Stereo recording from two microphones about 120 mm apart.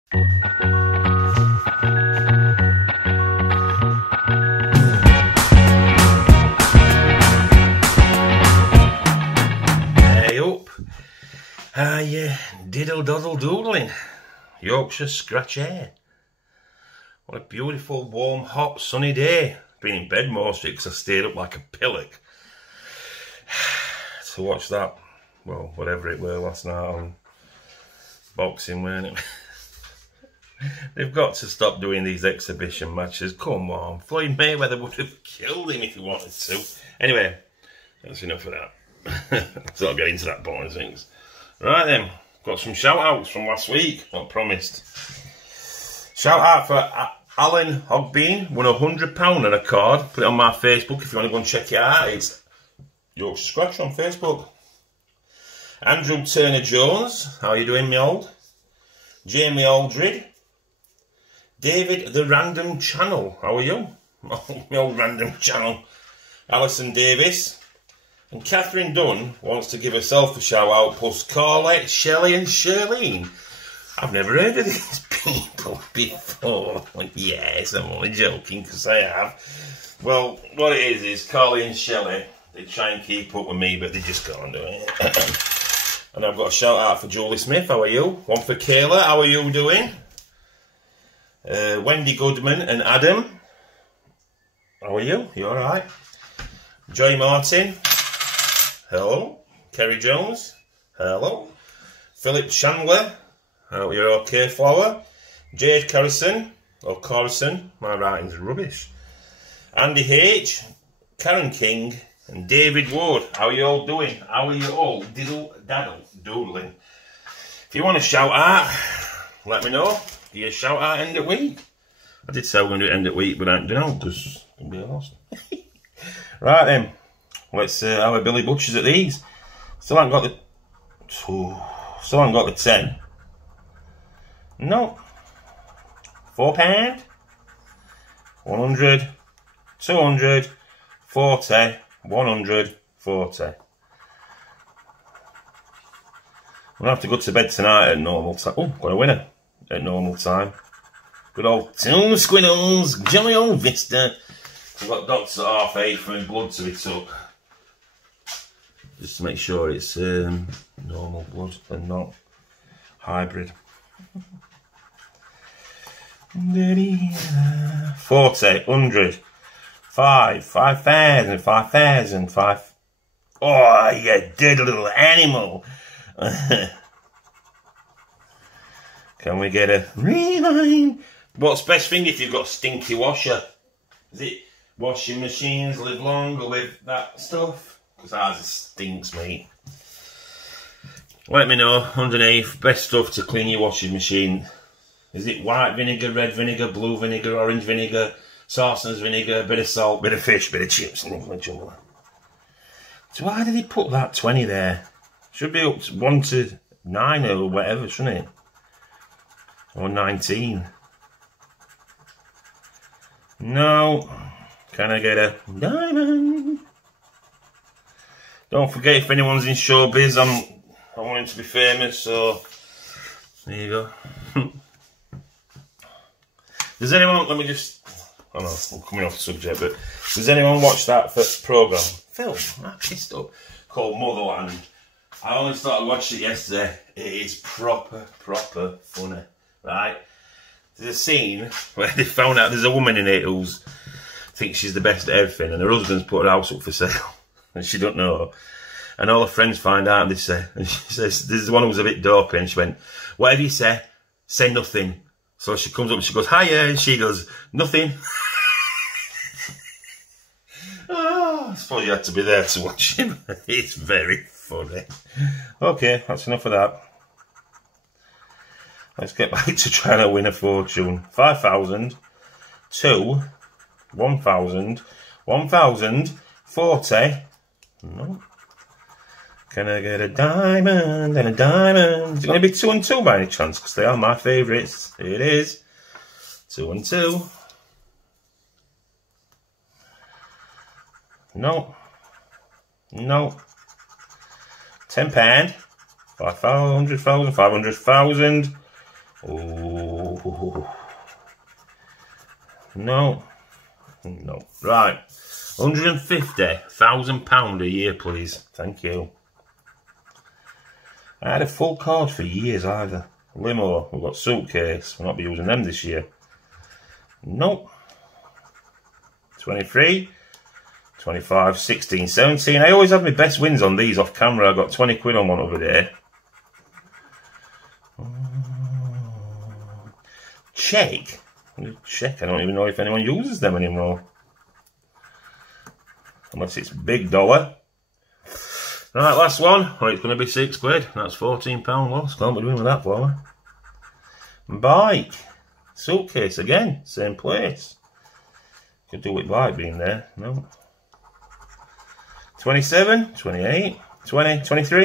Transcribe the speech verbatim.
Hey up. Ah, uh, yeah, diddle doddle doodling. Yorkshire scratch air. What a beautiful, warm, hot, sunny day. Been in bed most of it because I stayed up like a pillock to watch that, well, whatever it were last night on boxing, weren't it? They've got to stop doing these exhibition matches. Come on, Floyd Mayweather would have killed him if he wanted to. Anyway, that's enough of that. So I'll get into that boring things. Right then, got some shout outs from last week, I promised. Shout out for Alan Hogbean, won a hundred pounds and a card. Put it on my Facebook if you want to go and check it out. It's Yorkshire Scratch on Facebook. Andrew Turner Jones, how are you doing, me old? Jamie Aldred. David the Random Channel, how are you? My old Random Channel. Alison Davis. And Catherine Dunn wants to give herself a shout out, plus Carly, Shelley and Shirlene. I've never heard of these people before. Yes, I'm only joking because I have. Well, what it is is Carly and Shelley, they try and keep up with me, but they just can't do it. And I've got a shout out for Julie Smith, how are you? One for Kayla, how are you doing? Uh, Wendy Goodman and Adam, how are you? You alright? Joy Martin, hello. Kerry Jones, hello. Philip Chandler, I hope you're okay, Flower. Jade Carrison, or Carson, my writing's rubbish. Andy H, Karen King, and David Ward. How are you all doing? How are you all diddle daddle doodling? If you want to shout out, let me know. Do you shout out end of week? I did say I was going to do it end of week, but I don't know, because it's going to be awesome. Right then, let's uh, have a Billy Butchers at these. Still haven't got the... Oh, still haven't got the ten. No. Four pound. One hundred. Two hundred. Forty. One hundred. Forty. I'm going to have to go to bed tonight at normal time. Oh, got a winner at normal time. Good old two squiddles. Jolly old Vista. I've got doctors at half eight for my blood to be took. Just to make sure it's um, normal blood and not hybrid. Forty, hundred, five, five thousand, five thousand, five. Oh, you dirty little animal. Can we get a reline? What's the best thing if you've got a stinky washer? Is it washing machines live longer with that stuff? Because ours stinks, mate. Let me know underneath, best stuff to clean your washing machine. Is it white vinegar, red vinegar, blue vinegar, orange vinegar, Sarson's vinegar, bit of salt, bit of fish, bit of chips, and so why did he put that twenty there? Should be up to one to nine or whatever, shouldn't it? Or nineteen. No. Can I get a diamond? Don't forget, if anyone's in showbiz, I'm I want him to be famous, so there you go. Does anyone, let me just, I know I'm coming off the subject, but does anyone watch that programme, film, I pissed up, called Motherland? I only started watching it yesterday. It is proper, proper funny, right? There's a scene where they found out there's a woman in it who thinks she's the best at everything, and her husband's put her house up for sale, and she don't know. And all her friends find out, and they say, and she says, this is one who was a bit dopey, and she went, whatever you say, say nothing. So she comes up and she goes, hiya, and she goes, nothing. Oh, I suppose you had to be there to watch him. It's very funny. Okay, that's enough of that. Let's get back to trying to win a fortune. five thousand, two, one thousand, one thousand, forty. No. Can I get a diamond and a diamond? Is it going to be two and two by any chance? Because they are my favourites. Here it is. Two and two. No. No. Ten pound. Five hundred thousand. Five hundred thousand. Oh. No. No. Right. one hundred and fifty thousand pounds a year, please. Thank you. I had a full card for years either. Limo, we've got suitcase. We'll not be using them this year. Nope. twenty-three, twenty-five, sixteen, seventeen. I always have my best wins on these off camera. I got twenty quid on one over there. Check. Check. I don't even know if anyone uses them anymore. Unless it's big dollar. Right, last one. Oh, it's going to be six quid. That's fourteen pound loss. Can't be doing with that for me. Bike. Suitcase again. Same place. Could do with bike being there. No. twenty-seven, twenty-eight, twenty, twenty-three.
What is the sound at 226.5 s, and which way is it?
Speech, 20° left (ahead or behind).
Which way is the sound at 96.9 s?
40° right (ahead or behind).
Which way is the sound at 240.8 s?
25° left (ahead or behind).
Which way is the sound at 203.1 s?
15° left (ahead or behind).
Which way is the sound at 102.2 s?
45° right (ahead or behind).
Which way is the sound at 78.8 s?
40° right (ahead or behind).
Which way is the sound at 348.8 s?
25° left (ahead or behind).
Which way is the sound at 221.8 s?
30° left (ahead or behind).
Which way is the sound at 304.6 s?
30° left (ahead or behind).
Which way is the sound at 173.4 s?
25° left (ahead or behind).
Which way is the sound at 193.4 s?
55° left (ahead or behind).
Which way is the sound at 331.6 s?
20° left (ahead or behind).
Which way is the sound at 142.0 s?
25° left (ahead or behind).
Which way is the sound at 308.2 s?
25° left (ahead or behind).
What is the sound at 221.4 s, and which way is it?
Speech, 5° left (ahead or behind).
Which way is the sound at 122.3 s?
20° left (ahead or behind).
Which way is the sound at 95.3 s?
30° right (ahead or behind).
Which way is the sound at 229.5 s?
15° right (ahead or behind).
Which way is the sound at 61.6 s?
40° right (ahead or behind).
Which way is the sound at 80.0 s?
25° right (ahead or behind).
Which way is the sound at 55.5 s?
40° right (ahead or behind).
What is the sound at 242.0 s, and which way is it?
Speech, 5° right (ahead or behind).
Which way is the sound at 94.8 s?
10° right (ahead or behind).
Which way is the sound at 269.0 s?
20° left (ahead or behind).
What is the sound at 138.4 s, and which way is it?
Speech, 25° left (ahead or behind).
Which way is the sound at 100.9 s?
35° right (ahead or behind).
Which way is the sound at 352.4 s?
20° left (ahead or behind).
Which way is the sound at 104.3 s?
40° right (ahead or behind).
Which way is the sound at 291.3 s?
20° left (ahead or behind).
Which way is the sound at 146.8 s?
20° left (ahead or behind).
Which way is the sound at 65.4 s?
40° right (ahead or behind).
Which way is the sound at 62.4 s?
25° right (ahead or behind).